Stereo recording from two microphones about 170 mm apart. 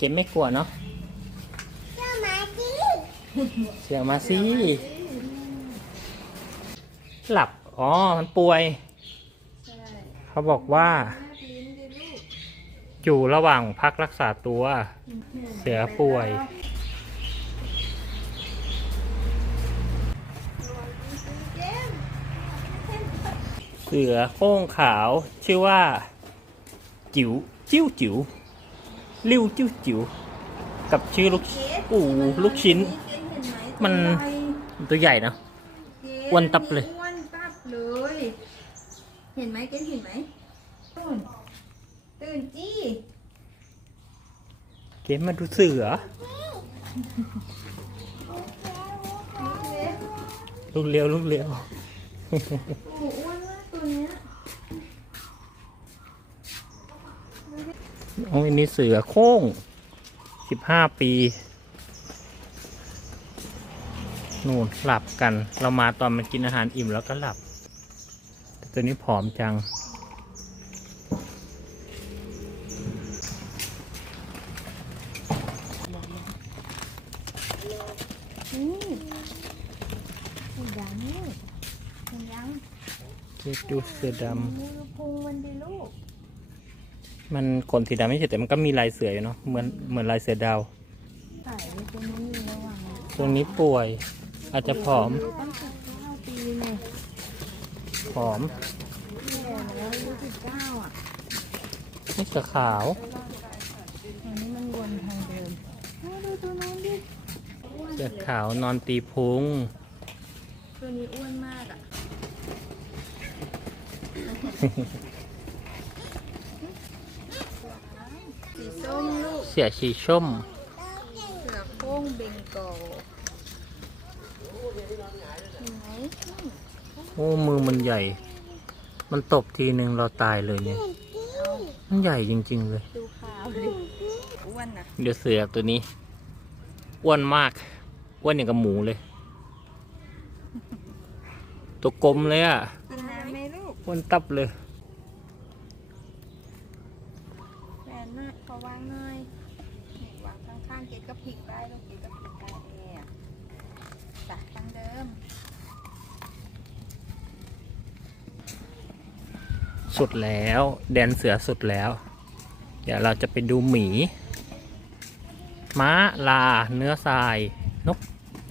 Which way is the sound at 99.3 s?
75° left (ahead or behind).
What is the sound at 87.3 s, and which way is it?
Speech, 15° right (ahead or behind).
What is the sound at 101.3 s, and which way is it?
Biting, 65° left (ahead or behind).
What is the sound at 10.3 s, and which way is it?
Speech, 20° right (ahead or behind).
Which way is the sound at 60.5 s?
10° right (ahead or behind).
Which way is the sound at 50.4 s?
10° right (ahead or behind).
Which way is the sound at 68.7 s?
15° right (ahead or behind).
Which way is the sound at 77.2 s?
35° left (ahead or behind).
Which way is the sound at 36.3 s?
30° right (ahead or behind).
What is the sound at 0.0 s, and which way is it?
Speech, 25° right (ahead or behind).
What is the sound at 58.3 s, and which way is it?
Speech, 25° right (ahead or behind).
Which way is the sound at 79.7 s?
35° left (ahead or behind).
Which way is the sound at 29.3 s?
15° right (ahead or behind).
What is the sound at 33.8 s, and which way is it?
A man's voice, 10° right (ahead or behind).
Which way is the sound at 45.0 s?
15° right (ahead or behind).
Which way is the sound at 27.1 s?
15° right (ahead or behind).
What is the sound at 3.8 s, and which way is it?
Speech, 20° right (ahead or behind).